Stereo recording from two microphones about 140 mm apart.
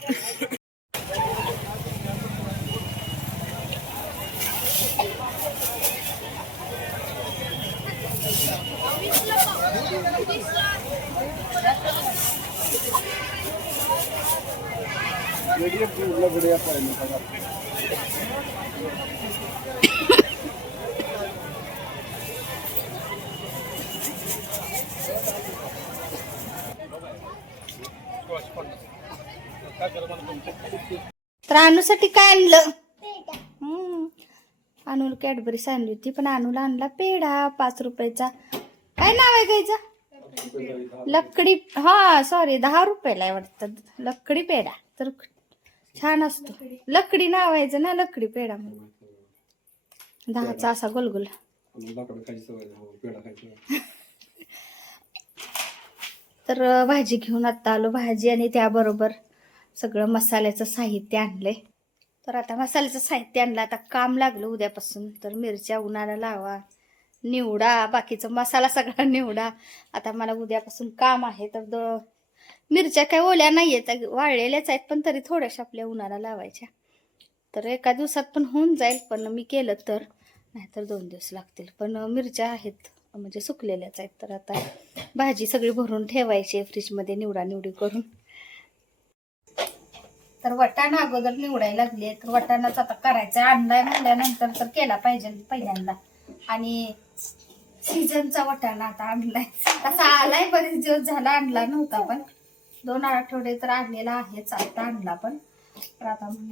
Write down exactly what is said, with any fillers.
बढ़िया तर अनुसाठी काय आणलं? हम्म अनुला कॅडबरीज आणली होती, पण अनुला आणला पेढा पाच रुपयाचा. काय नाव आहे गायचं? लकडी. हा सॉरी, दहा रुपयाला आहे वाटतं लकडी पेढा. तर छान असतो. लकडी नाव आहे ना, लकडी पेढा म्हणून. दहाचा असा गोलगोल. तर भाजी घेऊन आता आलो. भाजी आणि त्याबरोबर सगळं मसाल्याचं साहित्य आणलंय. तर आता मसाल्याचं साहित्य आणलं. आता काम लागलं उद्यापासून. तर मिरच्या उन्हाळा लावा, निवडा, बाकीचा मसाला सगळा निवडा. आता मला उद्यापासून काम आहे. तर मिरच्या काय ओल्या नाही आहेत, वाळलेल्याच आहेत, पण तरी थोड्याशा आपल्या उन्हाळा लावायच्या. तर एका दिवसात पण होऊन जाईल, पण मी केलं तर, नाहीतर दोन दिवस लागतील. पण मिरच्या आहेत म्हणजे सुकलेल्याच आहेत. तर आता भाजी सगळी भरून ठेवायची फ्रीजमध्ये निवडा निवडी करून. तर वाटाणा अगोदर निवडायला लागले. तर वाटाणाच आता करायचा. आणलाय म्हणल्यानंतर तर केला पाहिजे पहिल्यांदा. आणि सीझनचा वाटाणा आता आणलाय. तसा आलाय, बरेच दिवस झाला आणला नव्हता, पण दोन आठवडे तर आणलेला आहेच. आता आणला पण. तर आता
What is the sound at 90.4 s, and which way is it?
A woman's voice, centre (ahead or behind).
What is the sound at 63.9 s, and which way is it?
A woman's voice, 5° right (ahead or behind).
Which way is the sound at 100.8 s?
Centre (ahead or behind).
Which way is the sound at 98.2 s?
10° left (ahead or behind).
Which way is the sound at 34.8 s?
15° right (ahead or behind).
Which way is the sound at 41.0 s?
20° right (ahead or behind).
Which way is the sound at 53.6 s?
20° right (ahead or behind).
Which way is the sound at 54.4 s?
20° right (ahead or behind).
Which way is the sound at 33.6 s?
15° right (ahead or behind).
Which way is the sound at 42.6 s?
20° right (ahead or behind).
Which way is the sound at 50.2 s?
20° right (ahead or behind).